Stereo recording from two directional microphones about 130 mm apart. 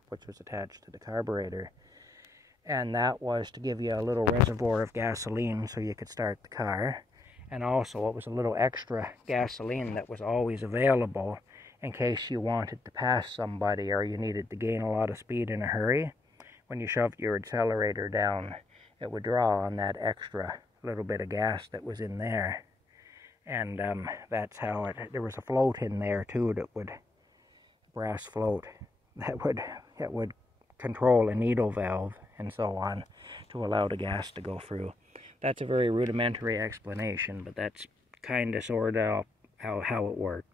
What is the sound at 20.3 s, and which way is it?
Speech, 30° right (ahead or behind).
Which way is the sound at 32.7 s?
30° right (ahead or behind).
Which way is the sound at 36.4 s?
25° right (ahead or behind).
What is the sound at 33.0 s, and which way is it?
Speech, 40° right (ahead or behind).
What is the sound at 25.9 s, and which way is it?
Speech, 15° right (ahead or behind).